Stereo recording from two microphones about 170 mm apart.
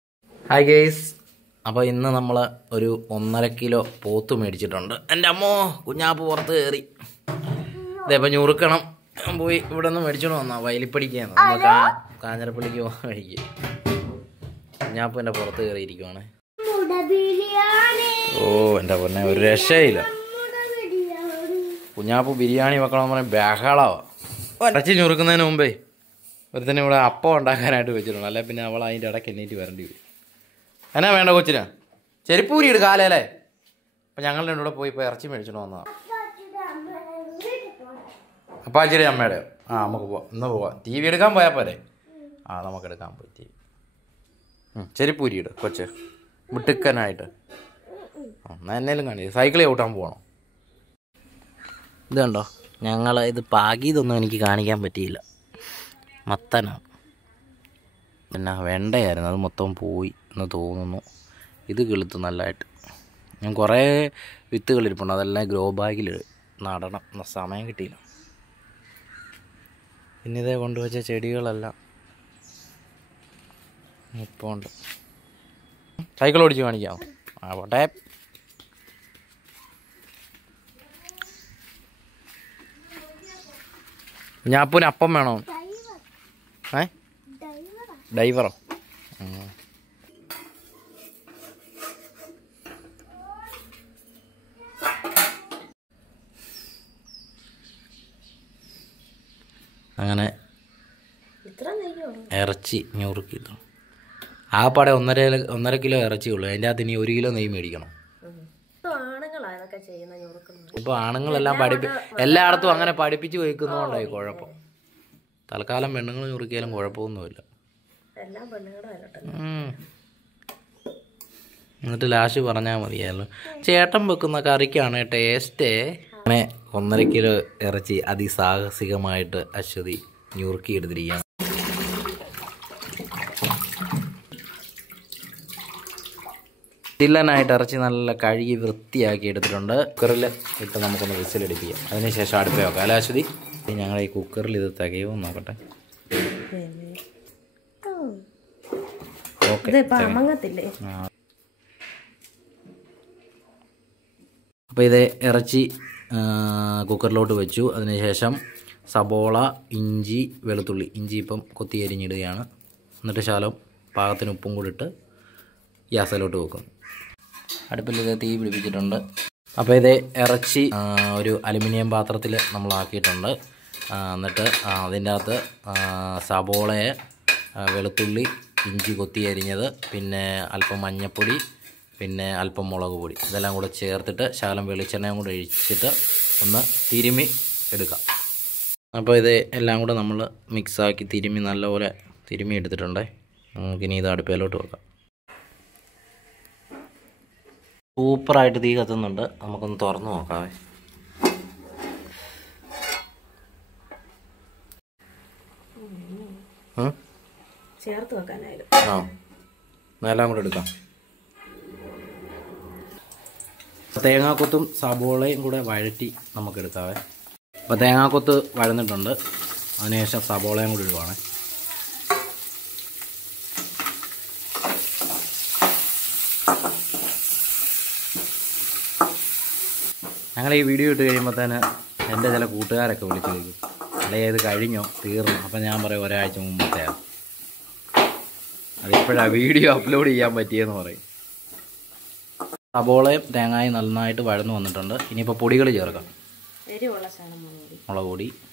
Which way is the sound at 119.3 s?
5° left (ahead or behind).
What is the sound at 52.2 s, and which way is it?
Speech, 10° right (ahead or behind).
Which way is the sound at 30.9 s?
5° left (ahead or behind).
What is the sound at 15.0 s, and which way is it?
A man's voice, 5° right (ahead or behind).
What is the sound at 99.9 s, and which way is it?
Speech, 5° left (ahead or behind).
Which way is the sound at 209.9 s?
15° right (ahead or behind).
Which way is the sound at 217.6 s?
5° right (ahead or behind).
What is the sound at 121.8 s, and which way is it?
Speech, 5° left (ahead or behind).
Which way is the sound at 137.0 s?
5° right (ahead or behind).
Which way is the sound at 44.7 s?
15° left (ahead or behind).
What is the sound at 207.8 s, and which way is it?
Speech, 70° left (ahead or behind).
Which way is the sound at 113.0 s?
10° left (ahead or behind).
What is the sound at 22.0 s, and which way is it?
A man's voice, centre (ahead or behind).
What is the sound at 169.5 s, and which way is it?
Speech, 10° right (ahead or behind).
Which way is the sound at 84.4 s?
5° left (ahead or behind).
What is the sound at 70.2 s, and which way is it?
Speech, 5° left (ahead or behind).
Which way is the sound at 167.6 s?
5° right (ahead or behind).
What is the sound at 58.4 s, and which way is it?
Speech, 15° right (ahead or behind).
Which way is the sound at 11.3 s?
20° left (ahead or behind).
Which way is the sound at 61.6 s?
Centre (ahead or behind).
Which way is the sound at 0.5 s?
20° left (ahead or behind).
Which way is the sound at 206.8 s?
10° right (ahead or behind).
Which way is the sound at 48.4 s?
10° left (ahead or behind).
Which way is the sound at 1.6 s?
5° left (ahead or behind).